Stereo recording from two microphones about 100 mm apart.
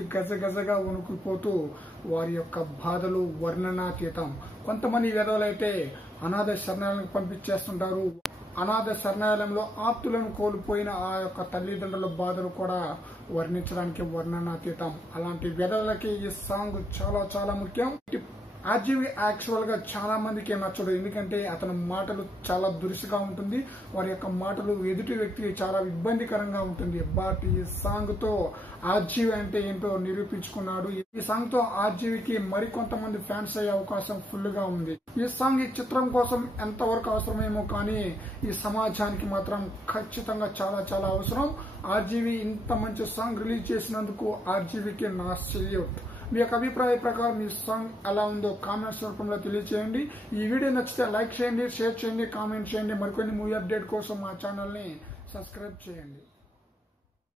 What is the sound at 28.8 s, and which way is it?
Speech, 15° left (ahead or behind).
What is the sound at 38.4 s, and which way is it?
Speech, 15° left (ahead or behind).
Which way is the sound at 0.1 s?
20° left (ahead or behind).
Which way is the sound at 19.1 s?
20° left (ahead or behind).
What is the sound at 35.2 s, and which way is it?
Speech, 15° left (ahead or behind).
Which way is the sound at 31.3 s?
20° left (ahead or behind).